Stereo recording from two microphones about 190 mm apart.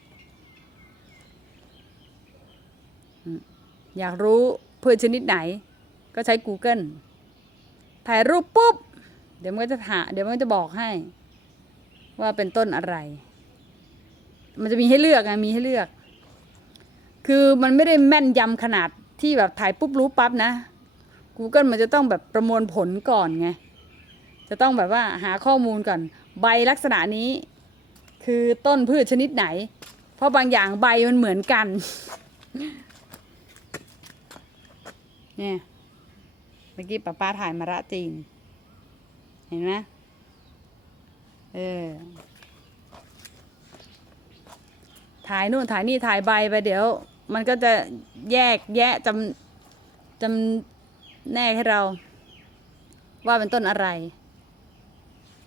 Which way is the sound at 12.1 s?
20° right (ahead or behind).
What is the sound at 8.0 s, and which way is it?
A woman's voice, 10° right (ahead or behind).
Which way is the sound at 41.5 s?
10° right (ahead or behind).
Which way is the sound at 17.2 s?
15° right (ahead or behind).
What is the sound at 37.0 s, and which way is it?
A woman's voice, 10° right (ahead or behind).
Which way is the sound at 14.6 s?
15° right (ahead or behind).